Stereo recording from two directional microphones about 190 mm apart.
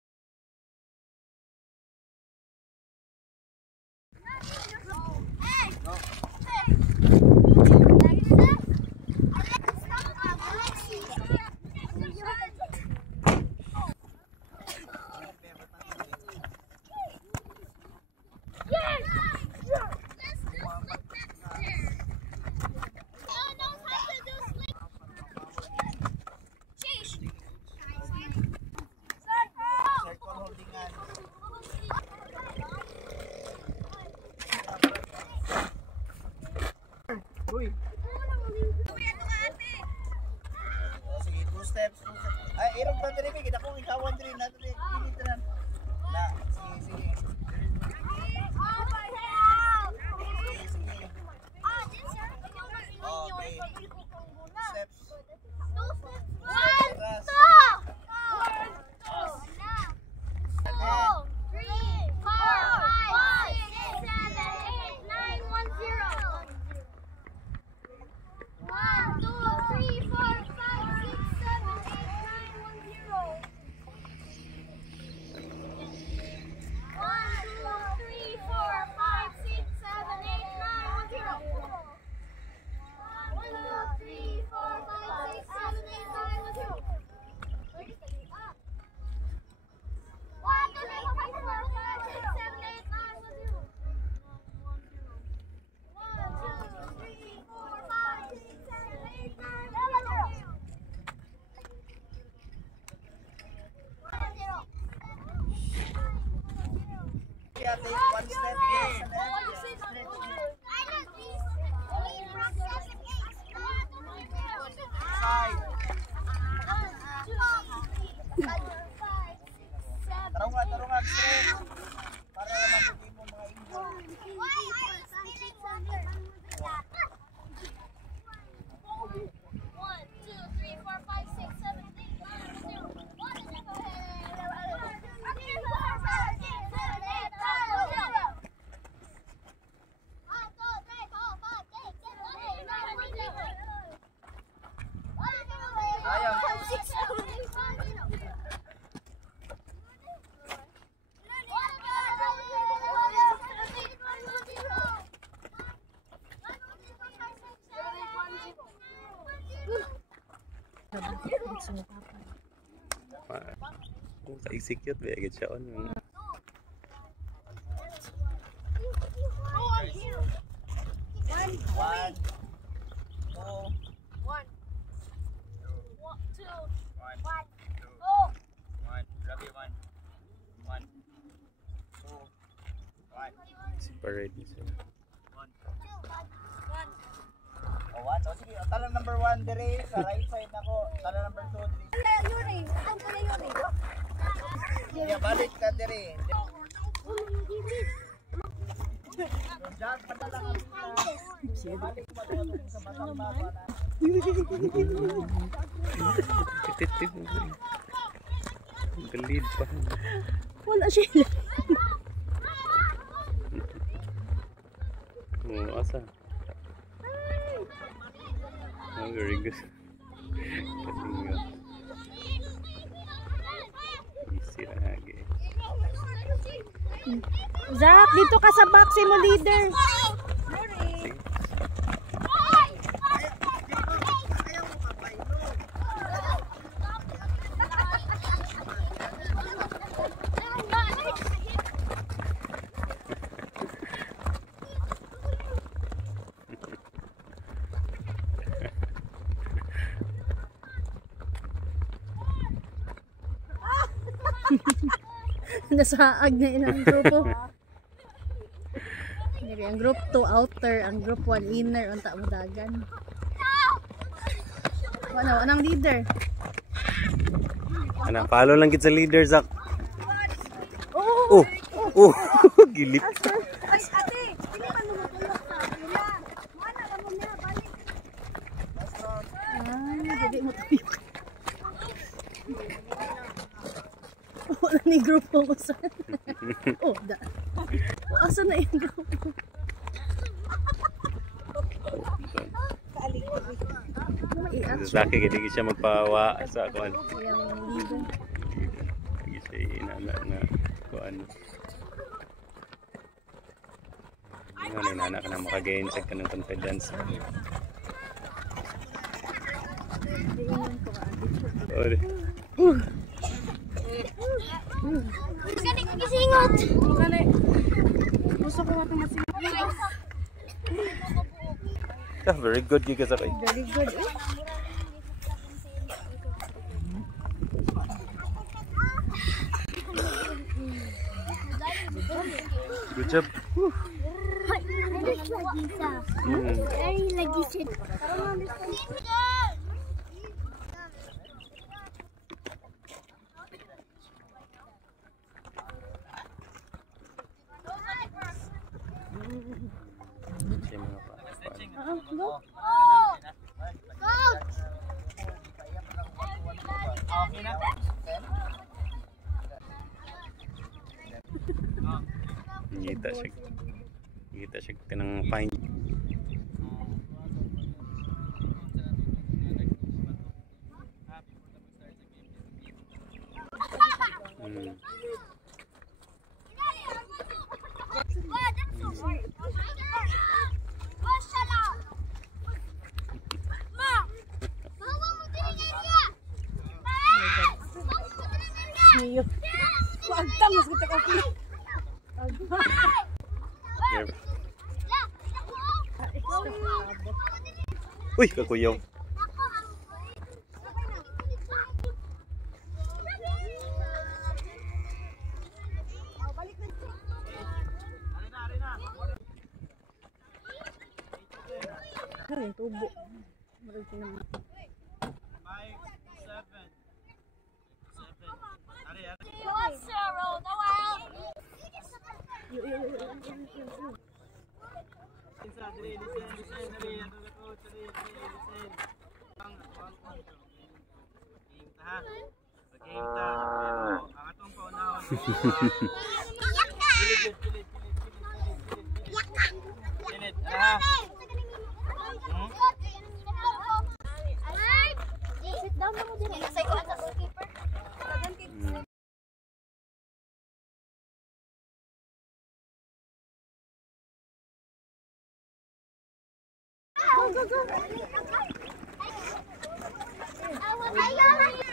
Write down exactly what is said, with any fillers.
Uy. Uy, ano ka ate? Sige, two steps. Two steps. Ay, irog na dali, kita kong ikawan dali na dali. Pinit na. Na, sige, sige. Oh, my help! Sige, sige. Ah, this is okay. Steps. Two steps. One, two. One, two. Two, three, four, five, six, seven, eight, nine, one, zero. One, two, three, four, five, six, seven, eight, nine, one, zero. One, two, three, four, five, six, seven, eight, nine, one, zero. One, two, three, four, five, six, seven, eight, nine, one, zero. One, two, three, four, five, six, seven, eight, nine, one, zero. One, two, three, four, five, six, seven, eight, nine, one, zero. One, zero. Yeah, take one step. Side. Tarungan, tarungan, straight. Para mabuti mo mga injury. Why are you spilling water? One, two, three, four, five, six, seven, eight, nine, zero. One, two, three, four, five, six, seven, eight, nine, zero. One, two, three, four, five, six, seven, eight, nine, one, zero. One, two, three, four, five, six, seven, eight, nine, zero. Kung ka-execute, may agad siya on. One, one, two, one, two, one, two, one, grabe one, one, two, one. Separate niya sila. One, one. Oh, one. Oh, sige. Tala number one dire sa right side nako. Tala number two dire. Yuri, ang pala Yuri. Yeah, balik ka dire. Diyan padala ka. Balik pa tayo sa batang baba na. Titip. Galid pa. Wala siya. Oh, asa? Oh, very good. Easy lagi. Zach, dito ka sa box mo, leader. Nasaag na ilang grupo. Ang group two outer, ang group one inner, unta mo dagan. Ano, anong leader? Ana, follow lang kita sa leader, Zak. Oh! Oh! Oh! Gilip. Ay, ate! Hindi man mo matulog sa pila. Mana lang mo niya, balik. Ah, hindi mo tayo. Wala ni grupo ko sa... Oh, da. Asa na yung grupo? Saki hindi siya magpawa sa kuan. Yung ligo. Hindi siya inana na kuan. Ano inana ka na makagain sa kanang confidence. Uh. Gani ko gisingot. Gani. Gusto ko matong masingot. Yeah, very good gigas ako. Very good. Eh? Good job. Mm. Very legit. Ah, go. Okay na. Ngita siya. Ngita siya kanang fine. Hmm. Niyo. Kuagtang mas kita kopi. Uy, kakuyaw. Ay, tubo.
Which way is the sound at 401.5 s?
30° left (ahead or behind).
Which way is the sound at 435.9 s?
30° left (ahead or behind).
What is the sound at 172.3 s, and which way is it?
Boat, 25° left (ahead or behind).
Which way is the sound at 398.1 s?
5° left (ahead or behind).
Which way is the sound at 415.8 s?
35° right (ahead or behind).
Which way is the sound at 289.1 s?
55° left (ahead or behind).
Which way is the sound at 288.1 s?
70° right (ahead or behind).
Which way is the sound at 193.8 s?
Centre (ahead or behind).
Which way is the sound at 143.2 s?
30° left (ahead or behind).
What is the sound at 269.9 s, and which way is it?
Boat, 65° right (ahead or behind).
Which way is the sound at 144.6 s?
15° left (ahead or behind).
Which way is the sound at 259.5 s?
70° right (ahead or behind).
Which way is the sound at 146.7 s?
25° left (ahead or behind).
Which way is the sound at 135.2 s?
5° left (ahead or behind).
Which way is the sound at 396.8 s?
45° right (ahead or behind).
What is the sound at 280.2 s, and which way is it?
Run, 60° right (ahead or behind).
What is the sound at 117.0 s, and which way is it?
Music, 20° left (ahead or behind).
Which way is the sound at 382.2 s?
60° left (ahead or behind).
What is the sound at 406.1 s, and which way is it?
Children playing, 20° right (ahead or behind).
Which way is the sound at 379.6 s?
35° left (ahead or behind).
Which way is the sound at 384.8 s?
25° left (ahead or behind).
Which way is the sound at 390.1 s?
15° right (ahead or behind).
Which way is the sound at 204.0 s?
55° right (ahead or behind).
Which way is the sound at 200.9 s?
30° right (ahead or behind).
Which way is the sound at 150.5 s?
10° right (ahead or behind).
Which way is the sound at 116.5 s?
30° left (ahead or behind).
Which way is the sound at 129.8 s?
20° left (ahead or behind).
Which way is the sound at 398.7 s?
20° left (ahead or behind).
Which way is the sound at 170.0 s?
20° left (ahead or behind).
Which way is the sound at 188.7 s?
10° right (ahead or behind).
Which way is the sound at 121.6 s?
10° left (ahead or behind).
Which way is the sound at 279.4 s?
45° left (ahead or behind).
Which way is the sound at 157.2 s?
30° left (ahead or behind).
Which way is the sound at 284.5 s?
65° right (ahead or behind).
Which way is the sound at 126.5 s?
45° left (ahead or behind).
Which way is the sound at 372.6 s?
60° left (ahead or behind).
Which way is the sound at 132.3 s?
10° left (ahead or behind).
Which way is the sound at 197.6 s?
45° left (ahead or behind).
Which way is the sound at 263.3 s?
5° left (ahead or behind).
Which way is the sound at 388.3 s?
50° left (ahead or behind).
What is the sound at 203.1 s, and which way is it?
Speech, 30° right (ahead or behind).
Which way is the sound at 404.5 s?
50° left (ahead or behind).